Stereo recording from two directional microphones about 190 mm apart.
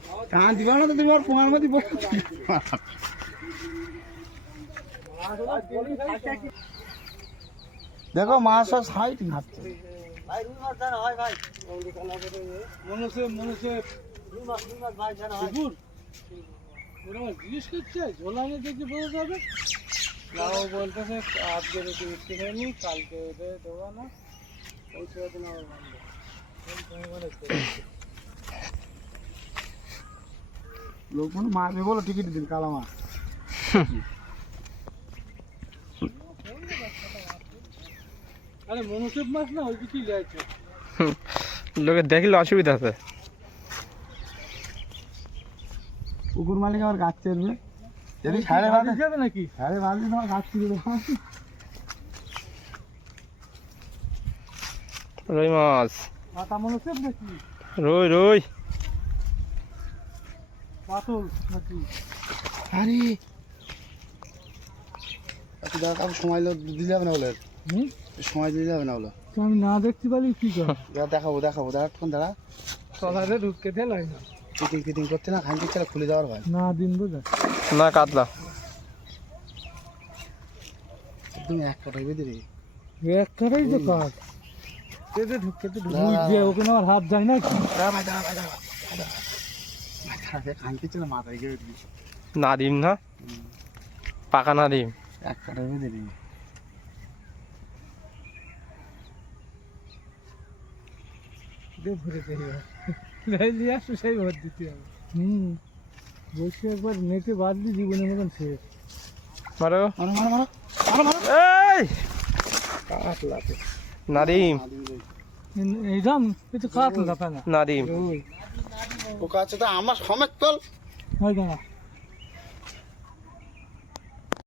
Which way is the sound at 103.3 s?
25° left (ahead or behind).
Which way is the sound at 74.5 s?
40° right (ahead or behind).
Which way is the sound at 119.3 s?
35° right (ahead or behind).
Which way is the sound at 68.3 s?
45° right (ahead or behind).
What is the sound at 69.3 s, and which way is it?
Speech, 40° left (ahead or behind).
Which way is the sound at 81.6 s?
60° right (ahead or behind).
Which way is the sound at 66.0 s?
40° right (ahead or behind).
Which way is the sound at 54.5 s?
Centre (ahead or behind).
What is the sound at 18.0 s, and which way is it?
Speech, 35° right (ahead or behind).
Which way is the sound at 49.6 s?
15° right (ahead or behind).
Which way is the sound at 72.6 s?
15° right (ahead or behind).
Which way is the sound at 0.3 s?
60° right (ahead or behind).